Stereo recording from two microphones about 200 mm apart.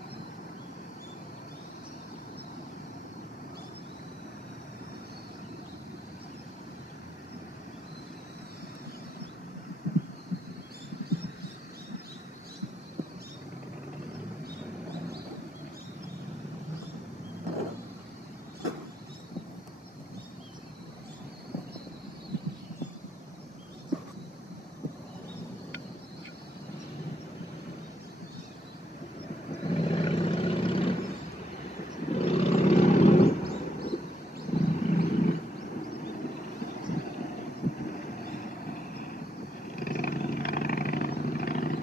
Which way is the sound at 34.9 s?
45° left (ahead or behind).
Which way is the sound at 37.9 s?
45° left (ahead or behind).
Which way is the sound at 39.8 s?
45° left (ahead or behind).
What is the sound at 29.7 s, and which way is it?
Vehicle, 30° left (ahead or behind).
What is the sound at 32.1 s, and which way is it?
Vehicle, 30° left (ahead or behind).